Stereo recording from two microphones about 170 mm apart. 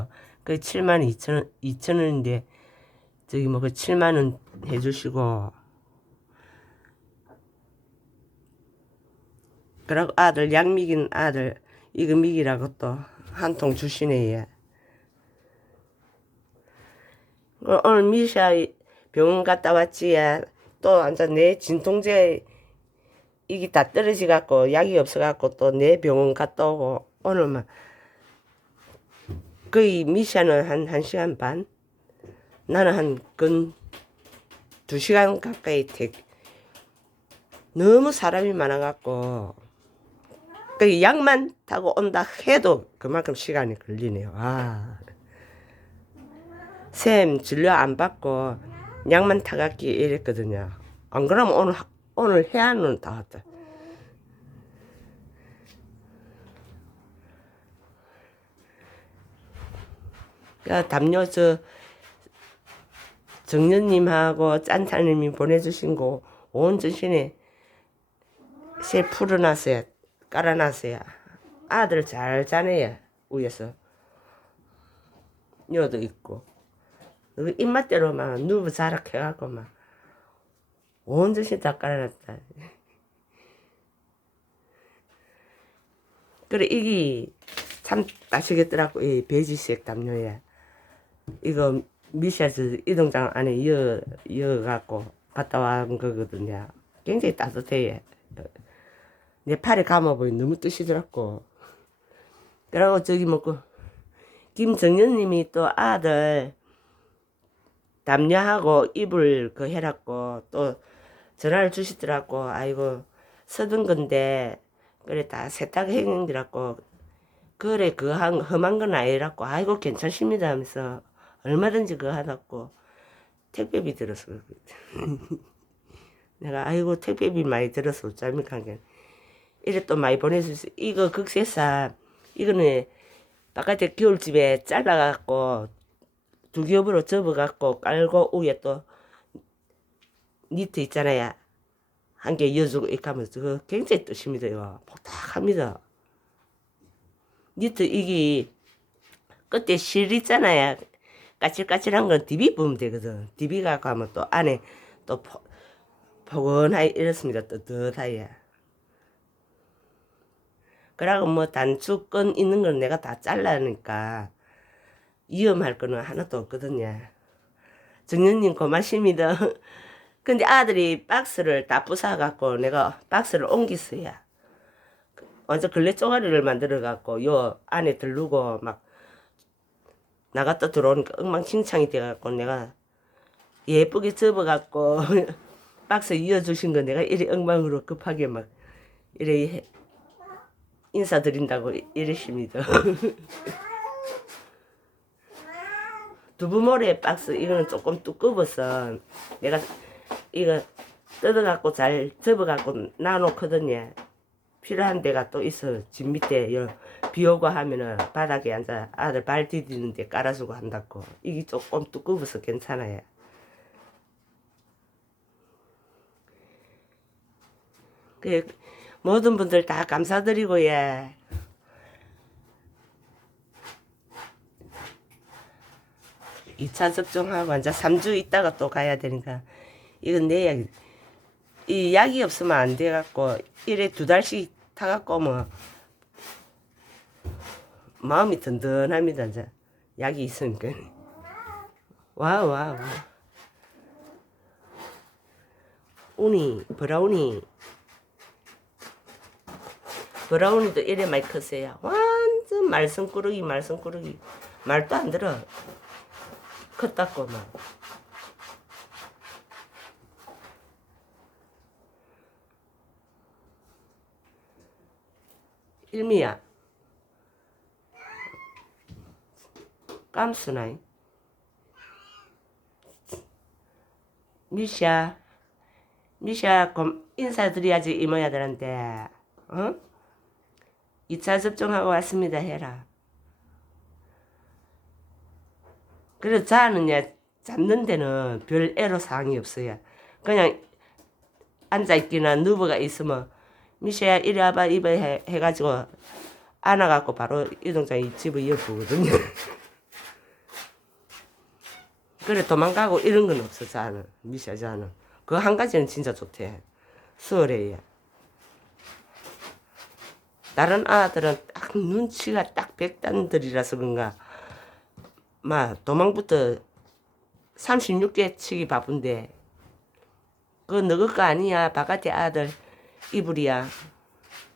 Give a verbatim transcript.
그 칠만 이천 원, 이천 원인데 저기 뭐 그 칠만 원 해주시고, 그리고 아들 약 미긴 아들 이거 미기라고 또 한 통 주시네. 얘. 오늘 미샤 병원 갔다 왔지. 또 완전 내 진통제 이게 다 떨어지 갖고 약이 없어 갖고 또 내 병원 갔다 오고, 오늘만 거의 미샤는 한 한 시간 반, 나는 한 근 두 시간 가까이 택. 너무 사람이 많아 갖고 그 약만 타고 온다 해도 그만큼 시간이 걸리네요. 아, 쌤 진료 안 받고 약만 타갖기 이랬거든요. 안 그러면 오늘 오늘 해안은 다 왔다. 야, 담요 저 정년님하고 짠타님이 보내주신 거 온 전신에 새 풀어놨어요. 깔아놨어요. 아들 잘 자네요. 위에서 여도 있고 입맛대로 막 누브 자락 해갖고 막 온 전신 다 깔아놨다. 그래 이게 참 맛있겠더라고. 이 베지색 담요에 이거 미샤즈 이동장 안에 여, 여 갖고 갔다 온 거거든요. 굉장히 따뜻해. 내 팔에 감아보니 너무 뜨시더라고. 그러고 저기 먹고 김정연님이 또 아들 담요하고 이불 그 해놨고 또 전화를 주시더라고. 아이고 서든 건데 그래 다 세탁해는 거라고. 그래 그 한 험한 건 아니라고. 아이고 괜찮습니다 하면서 얼마든지 그거 하다고 택배비 들었어. 내가 아이고 택배비 많이 들어서 어쩌니까 이래 또 많이 보내주세요. 이거 극세사 이거는 바깥에 겨울집에 잘라갖고 두 겹으로 접어갖고 깔고 위에 또 니트 있잖아요. 한 개 이어주고 이렇게 하면서 그거 굉장히 뜻입니다. 이거 복탁합니다. 니트 이게 끝에 실 있잖아요. 까칠까칠한 건 디비 보면 되거든. 디비 갖고 하면 또 안에 또 포, 포근하게 이렇습니다. 뜨뜻하게. 그러고 뭐 단추끈 있는 건 내가 다 잘라니까 위험할 거는 하나도 없거든요. 정연님 고맙습니다. 근데 아들이 박스를 다 부숴갖고 내가 박스를 옮겼어요. 완전 걸레 쪼가리를 만들어갖고 요 안에 들르고 막 나갔다 들어오니까 엉망진창이 돼갖고 내가 예쁘게 접어갖고 박스 이어주신 거 내가 이리 엉망으로 급하게 막 이래 인사드린다고 이러십니다. 두부모래 박스 이거는 조금 두꺼워서 내가 이거 뜯어갖고 잘 접어갖고 놔놓거든요. 필요한 데가 또 있어. 집 밑에 비 오고 하면은 바닥에 앉아 아들 발 디디는데 깔아주고 한다고. 이게 조금 두꺼워서 괜찮아요. 그 모든 분들 다 감사드리고 예. 이 차 접종하고 이제 삼 주 있다가 또 가야 되니까 이건 내 약, 이 약이 없으면 안 돼갖고 일에 두 달씩 타갖고 뭐 마음이 든든합니다. 이제 약이 있으니까. 와우 와우. 우니 브라우니 브라우니도 이래 많이 컸어요. 완전 말썽꾸러기 말썽꾸러기 말도 안 들어. 컸다고 막. 일미야 깜수나이 미샤 미샤 곰 인사드려야지 이모야들한테. 어? 이 차 접종하고 왔습니다 해라. 그래서 자는요 잡는 데는 별 애로사항이 없어요. 그냥 앉아있기나 누워가 있으면 미샤야 이리 와봐 이봐 해, 해가지고 안아갖고 바로 이동장이 집을 열보거든요. 그래 도망가고 이런 건 없어. 자는 미샤 자는 그 한 가지는 진짜 좋대. 수월해요. 다른 아들은 딱 눈치가 딱 백단들이라서 그런가 막 도망부터 삼십육 개 치기 바쁜데 그거 너희 거 아니야. 바깥에 아들 이불이야.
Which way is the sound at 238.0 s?
Centre (ahead or behind).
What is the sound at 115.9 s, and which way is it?
Speech, 5° left (ahead or behind).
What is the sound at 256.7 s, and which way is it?
A woman's voice, centre (ahead or behind).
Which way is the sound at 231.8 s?
Centre (ahead or behind).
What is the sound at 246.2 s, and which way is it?
Speech, 5° left (ahead or behind).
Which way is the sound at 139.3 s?
Centre (ahead or behind).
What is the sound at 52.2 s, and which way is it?
Speech, 15° left (ahead or behind).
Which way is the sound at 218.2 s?
5° left (ahead or behind).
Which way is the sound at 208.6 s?
10° left (ahead or behind).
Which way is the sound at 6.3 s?
Centre (ahead or behind).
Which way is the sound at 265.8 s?
Centre (ahead or behind).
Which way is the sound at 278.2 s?
5° left (ahead or behind).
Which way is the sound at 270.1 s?
10° left (ahead or behind).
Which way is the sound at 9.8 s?
Centre (ahead or behind).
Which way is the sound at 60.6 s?
5° right (ahead or behind).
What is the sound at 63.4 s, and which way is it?
Speech, centre (ahead or behind).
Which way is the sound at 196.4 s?
5° left (ahead or behind).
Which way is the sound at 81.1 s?
15° left (ahead or behind).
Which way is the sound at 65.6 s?
20° left (ahead or behind).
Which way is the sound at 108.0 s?
5° left (ahead or behind).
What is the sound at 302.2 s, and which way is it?
Speech, centre (ahead or behind).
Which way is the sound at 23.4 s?
10° right (ahead or behind).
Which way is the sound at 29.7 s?
Centre (ahead or behind).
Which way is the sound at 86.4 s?
5° left (ahead or behind).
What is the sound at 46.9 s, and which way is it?
Speech, centre (ahead or behind).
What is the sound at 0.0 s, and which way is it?
Speech, 5° left (ahead or behind).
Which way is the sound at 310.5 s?
Centre (ahead or behind).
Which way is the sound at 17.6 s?
10° left (ahead or behind).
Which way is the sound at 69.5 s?
5° left (ahead or behind).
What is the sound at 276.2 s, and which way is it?
A woman's voice, 5° left (ahead or behind).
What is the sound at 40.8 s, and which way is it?
Speech, centre (ahead or behind).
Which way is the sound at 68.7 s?
Centre (ahead or behind).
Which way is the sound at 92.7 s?
15° left (ahead or behind).